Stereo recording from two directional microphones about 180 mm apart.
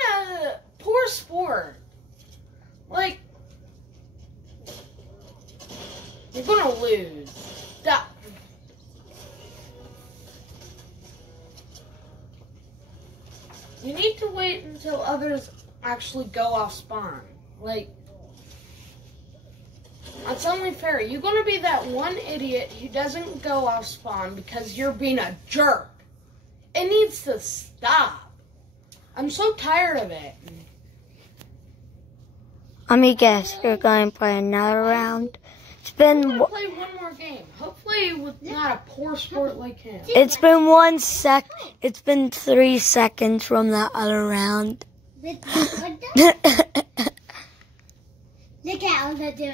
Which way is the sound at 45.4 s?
20° right (ahead or behind).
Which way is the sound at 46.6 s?
20° right (ahead or behind).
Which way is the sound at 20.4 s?
70° right (ahead or behind).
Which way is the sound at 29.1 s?
75° right (ahead or behind).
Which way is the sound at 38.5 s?
75° right (ahead or behind).